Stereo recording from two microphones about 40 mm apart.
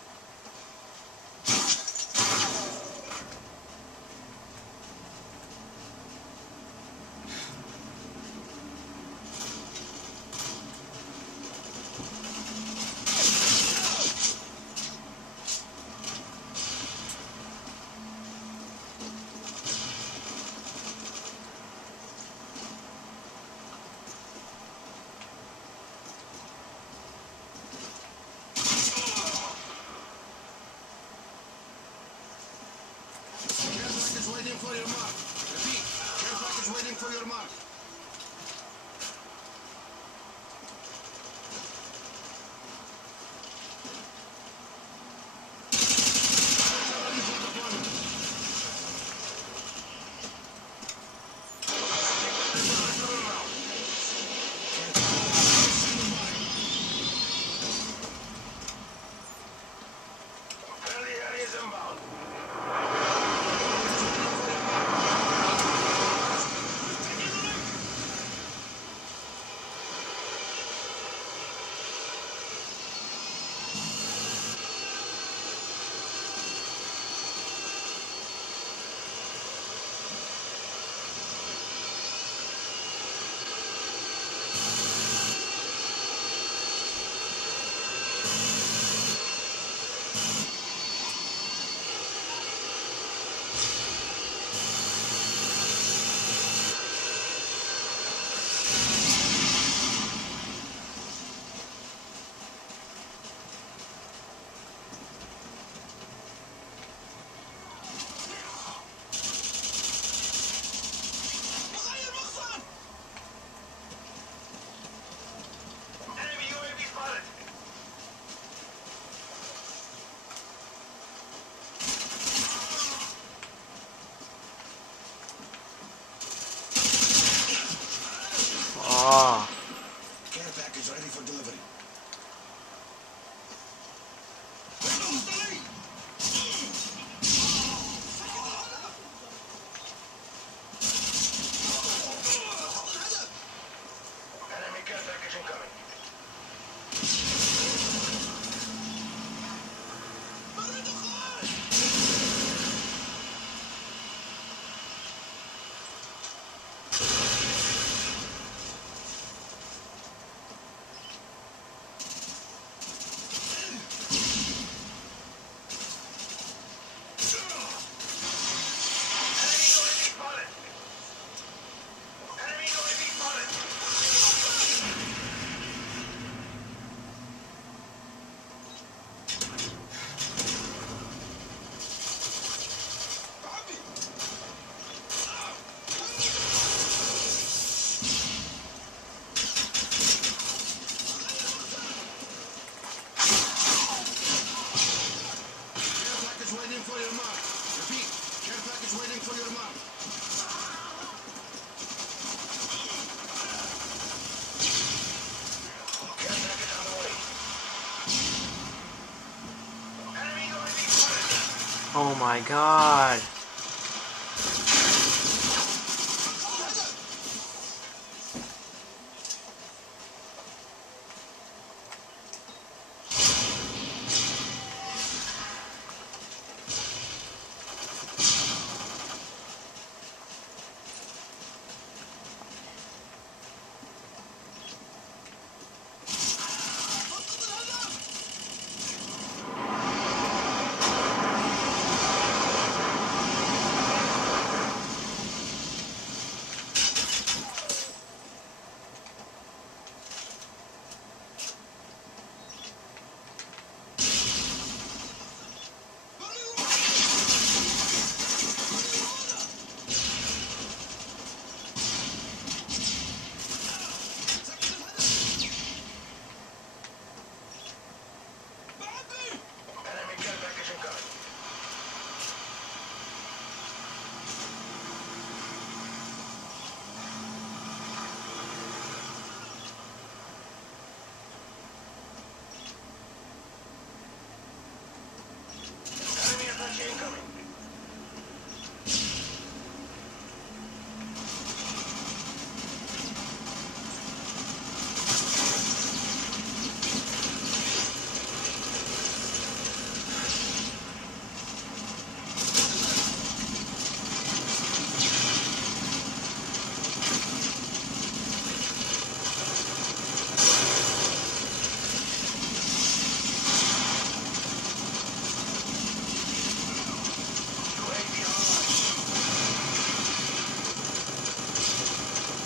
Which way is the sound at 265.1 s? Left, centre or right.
Right.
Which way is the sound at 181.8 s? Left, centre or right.
Right.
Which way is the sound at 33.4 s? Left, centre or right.
Right.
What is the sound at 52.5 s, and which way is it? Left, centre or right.
Music, right.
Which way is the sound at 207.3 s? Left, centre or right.
Centre.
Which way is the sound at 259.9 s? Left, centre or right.
Right.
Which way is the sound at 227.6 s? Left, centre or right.
Right.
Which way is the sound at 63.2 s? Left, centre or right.
Right.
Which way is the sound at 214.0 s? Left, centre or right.
Centre.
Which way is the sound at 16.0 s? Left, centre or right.
Right.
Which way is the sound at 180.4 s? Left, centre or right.
Right.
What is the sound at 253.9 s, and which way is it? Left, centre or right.
Vehicle, right.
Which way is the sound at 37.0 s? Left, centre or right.
Right.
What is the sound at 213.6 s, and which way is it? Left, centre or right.
Vehicle, centre.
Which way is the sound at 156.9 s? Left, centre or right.
Right.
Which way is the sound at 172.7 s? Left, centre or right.
Right.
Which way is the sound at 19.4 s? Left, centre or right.
Right.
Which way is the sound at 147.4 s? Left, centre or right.
Right.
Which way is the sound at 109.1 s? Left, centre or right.
Right.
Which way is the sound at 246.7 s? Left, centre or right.
Right.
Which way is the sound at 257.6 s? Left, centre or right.
Centre.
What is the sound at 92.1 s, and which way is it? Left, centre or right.
Vehicle, right.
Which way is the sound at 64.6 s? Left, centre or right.
Centre.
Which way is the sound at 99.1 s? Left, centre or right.
Centre.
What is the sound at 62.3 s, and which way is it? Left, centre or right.
Vehicle, centre.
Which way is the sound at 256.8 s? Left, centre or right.
Centre.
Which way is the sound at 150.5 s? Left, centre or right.
Right.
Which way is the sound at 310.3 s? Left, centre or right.
Right.